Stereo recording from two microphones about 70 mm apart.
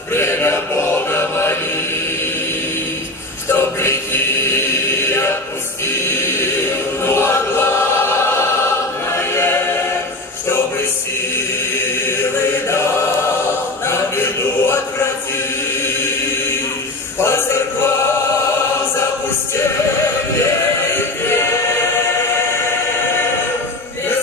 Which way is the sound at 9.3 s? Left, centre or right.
Left.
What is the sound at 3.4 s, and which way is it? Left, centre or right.
Choir, left.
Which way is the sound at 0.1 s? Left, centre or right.
Left.